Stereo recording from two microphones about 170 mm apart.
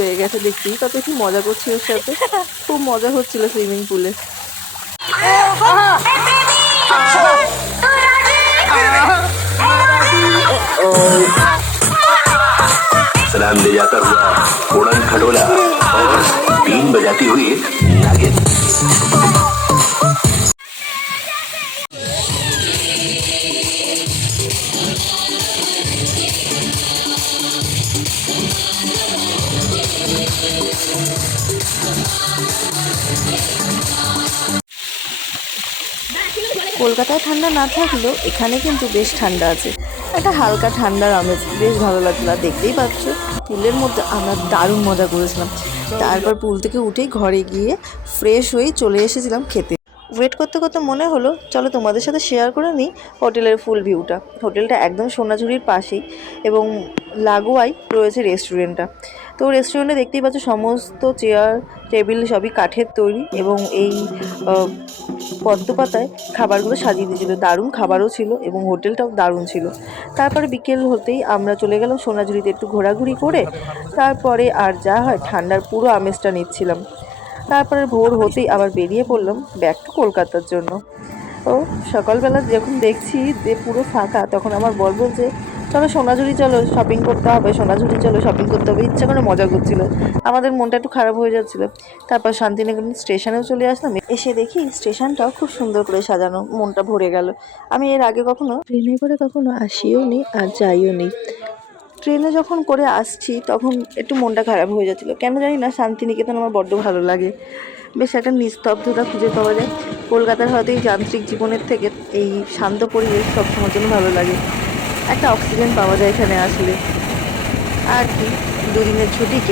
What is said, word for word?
হয়ে গেছে দেখতেই কত কি মজা করছি ওর সাথে, খুব মজা হচ্ছিল সুইমিং পুলে। सलाम ले जाता हुआ उड़न खटोला और बीन बजाती हुई नागिन। কলকাতায় ঠান্ডা না থাকলেও এখানে কিন্তু বেশ ঠান্ডা আছে, একটা হালকা ঠান্ডার আমেজ, বেশ ভালো লাগলো। আর দেখতেই পাচ্ছ পুলের মধ্যে আমরা দারুণ মজা করেছিলাম। তারপর পুল থেকে উঠেই ঘরে গিয়ে ফ্রেশ হয়েই চলে এসেছিলাম খেতে। ওয়েট করতে করতে মনে হলো চলো তোমাদের সাথে শেয়ার করে নিই হোটেলের ফুল ভিউটা। হোটেলটা একদম সোনাঝুরির পাশেই এবং লাগোয়াই রয়েছে রেস্টুরেন্টটা। তো রেস্টুরেন্টে দেখতেই পাচ্ছ সমস্ত চেয়ার টেবিল সবই কাঠের তৈরি এবং এই পদ্ম পাতায় খাবারগুলো সাজিয়ে দিয়েছিল, দারুণ খাবারও ছিল এবং হোটেলটাও দারুণ ছিল। তারপরে বিকেল হতেই আমরা চলে গেলাম সোনাঝুরিতে একটু ঘোরাঘুরি করে, তারপরে আর যা হয় ঠান্ডার পুরো আমেজটা নিচ্ছিলাম। তারপরে ভোর হতেই আবার বেরিয়ে পড়লাম ব্যাক টু কলকাতার জন্য। ও সকালবেলা যখন দেখছি যে পুরো ফাঁকা, তখন আমার বর বলছে চলো সোনাঝুরি চলো শপিং করতে হবে, সোনাঝুরি চলো শপিং করতে হবে, ইচ্ছা করে মজা করছিলো। আমাদের মনটা একটু খারাপ হয়ে যাচ্ছিলো। তারপর শান্তিনিকেতন স্টেশনেও চলে আসলাম, এসে দেখি স্টেশনটাও খুব সুন্দর করে সাজানো, মনটা ভরে গেল। আমি এর আগে কখনো ট্রেনে করে কখনো আসিও নি আর যাইও নি। ট্রেনে যখন করে আসছি তখন একটু মনটা খারাপ হয়ে যাচ্ছিলো, কেন জানি না। শান্তিনিকেতন আমার বড্ড ভালো লাগে, বেশ একটা নিস্তব্ধতা খুঁজে পাওয়া যায়। কলকাতার হয়তো এই যান্ত্রিক জীবনের থেকে এই শান্ত পরিবেশ সবসময়ের জন্য ভালো লাগে, একটা অক্সিজেন পাওয়া যায় এখানে আসলে। আর কি দুদিনের ছুটি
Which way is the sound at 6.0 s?
10° right (ahead or behind).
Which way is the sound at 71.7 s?
Centre (ahead or behind).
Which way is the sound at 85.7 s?
Centre (ahead or behind).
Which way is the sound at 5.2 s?
10° right (ahead or behind).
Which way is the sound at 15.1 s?
5° right (ahead or behind).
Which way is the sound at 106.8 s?
15° left (ahead or behind).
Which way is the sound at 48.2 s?
15° left (ahead or behind).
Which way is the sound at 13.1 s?
5° right (ahead or behind).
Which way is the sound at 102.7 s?
20° left (ahead or behind).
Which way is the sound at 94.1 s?
35° left (ahead or behind).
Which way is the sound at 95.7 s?
30° left (ahead or behind).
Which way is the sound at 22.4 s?
75° right (ahead or behind).